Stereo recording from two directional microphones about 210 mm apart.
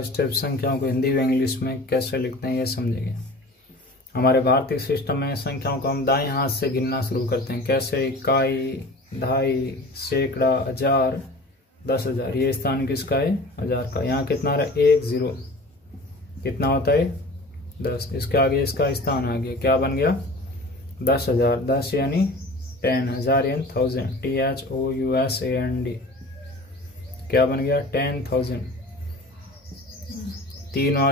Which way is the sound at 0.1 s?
50° left (ahead or behind).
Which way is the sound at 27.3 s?
50° left (ahead or behind).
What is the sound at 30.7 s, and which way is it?
A man's voice, 50° left (ahead or behind).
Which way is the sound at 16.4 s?
50° left (ahead or behind).